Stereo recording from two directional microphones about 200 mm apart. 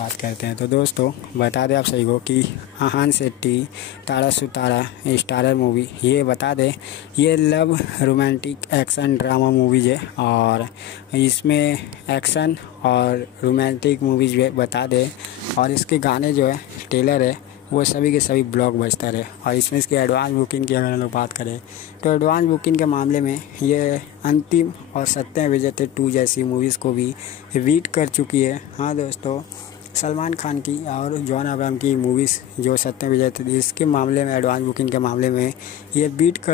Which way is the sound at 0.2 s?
55° left (ahead or behind).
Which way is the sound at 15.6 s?
50° left (ahead or behind).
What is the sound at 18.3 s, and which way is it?
Speech, 45° left (ahead or behind).